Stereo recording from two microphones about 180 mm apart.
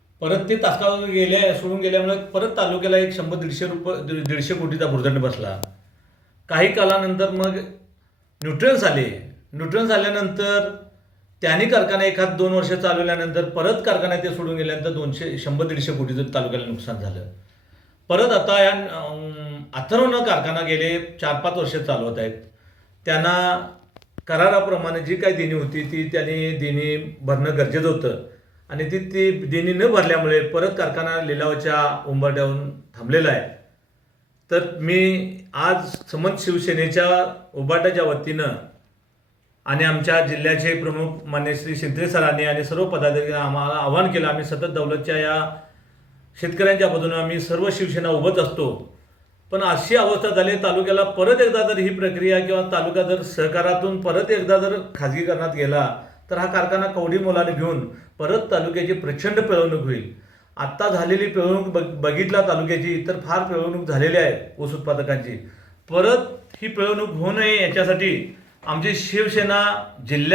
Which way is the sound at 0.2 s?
45° left (ahead or behind).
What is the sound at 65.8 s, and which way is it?
A man's voice, 5° left (ahead or behind).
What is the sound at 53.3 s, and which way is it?
A man's voice, 5° left (ahead or behind).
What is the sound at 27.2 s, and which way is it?
A man's voice, centre (ahead or behind).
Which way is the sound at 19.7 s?
Centre (ahead or behind).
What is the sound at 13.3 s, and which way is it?
A man's voice, 15° right (ahead or behind).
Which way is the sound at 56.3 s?
20° left (ahead or behind).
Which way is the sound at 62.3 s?
20° left (ahead or behind).